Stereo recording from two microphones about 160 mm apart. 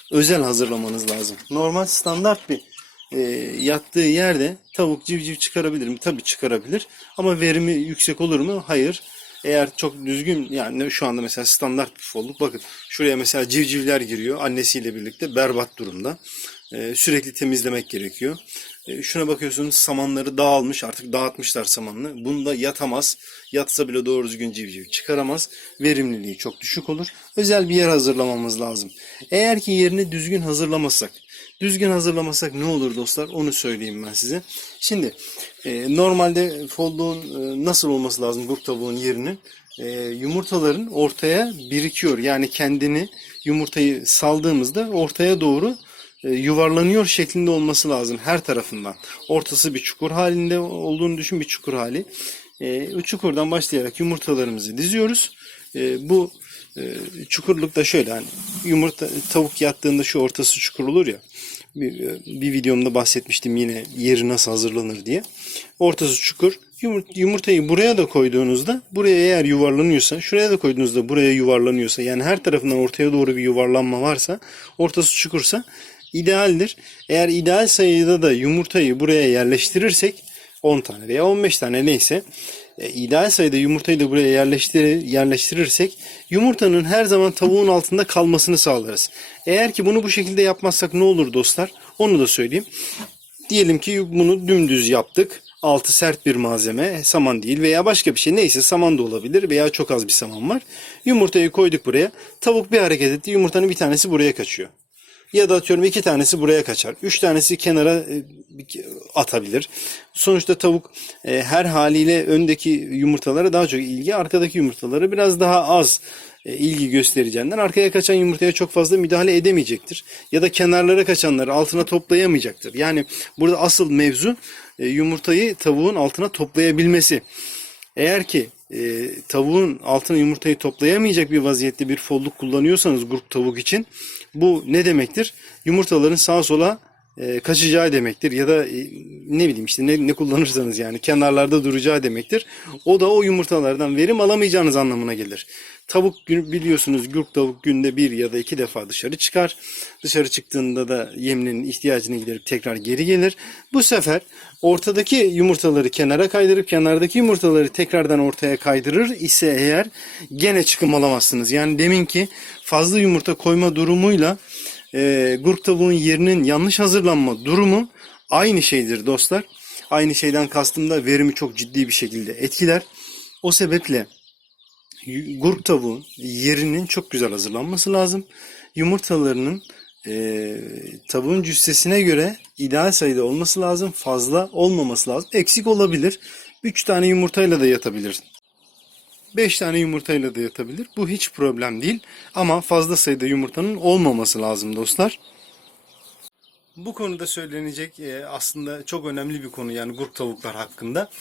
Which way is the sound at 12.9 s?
5° left (ahead or behind).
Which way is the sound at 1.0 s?
20° right (ahead or behind).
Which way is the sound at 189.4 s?
Centre (ahead or behind).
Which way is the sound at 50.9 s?
5° right (ahead or behind).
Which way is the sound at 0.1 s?
10° right (ahead or behind).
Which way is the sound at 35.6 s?
10° right (ahead or behind).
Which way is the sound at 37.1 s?
5° right (ahead or behind).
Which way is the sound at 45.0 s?
5° right (ahead or behind).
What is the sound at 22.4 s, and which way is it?
Speech, centre (ahead or behind).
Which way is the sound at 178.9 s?
15° right (ahead or behind).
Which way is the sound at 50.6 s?
10° left (ahead or behind).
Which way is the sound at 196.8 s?
Centre (ahead or behind).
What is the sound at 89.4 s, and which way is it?
Speech, 10° right (ahead or behind).